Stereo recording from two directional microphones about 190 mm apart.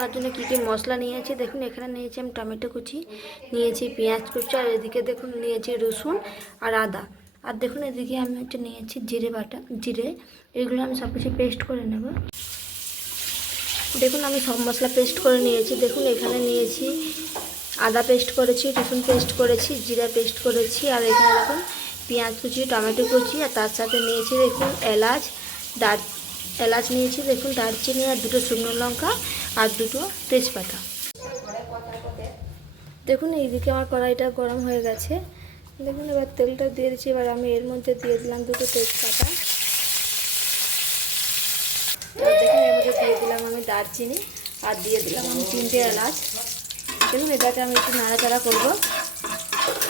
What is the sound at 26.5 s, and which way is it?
Speech, 20° left (ahead or behind).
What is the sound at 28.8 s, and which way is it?
Speech, 5° left (ahead or behind).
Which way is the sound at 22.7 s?
5° left (ahead or behind).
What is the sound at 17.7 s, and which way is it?
Speech, 5° left (ahead or behind).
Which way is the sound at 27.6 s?
20° left (ahead or behind).